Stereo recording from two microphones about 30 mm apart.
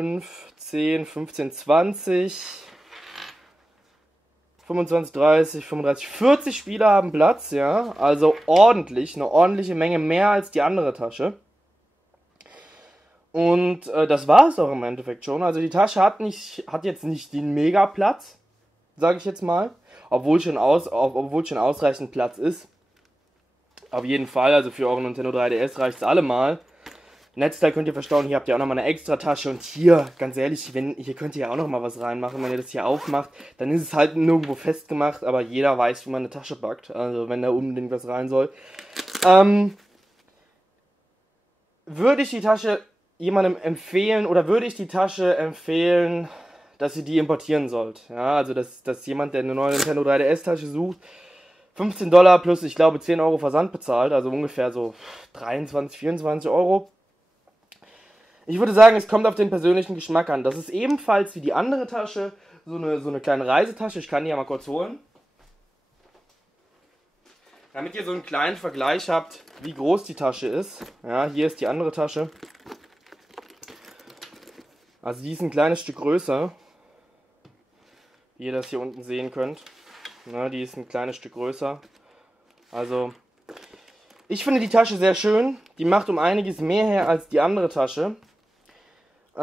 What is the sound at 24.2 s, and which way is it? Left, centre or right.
Speech, centre.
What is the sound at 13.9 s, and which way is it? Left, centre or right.
Speech, centre.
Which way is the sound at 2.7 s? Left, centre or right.
Centre.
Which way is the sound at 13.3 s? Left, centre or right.
Right.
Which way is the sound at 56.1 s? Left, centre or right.
Right.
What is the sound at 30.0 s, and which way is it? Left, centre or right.
Speech, centre.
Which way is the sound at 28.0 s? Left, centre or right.
Centre.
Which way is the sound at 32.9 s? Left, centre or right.
Centre.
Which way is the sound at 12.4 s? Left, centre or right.
Right.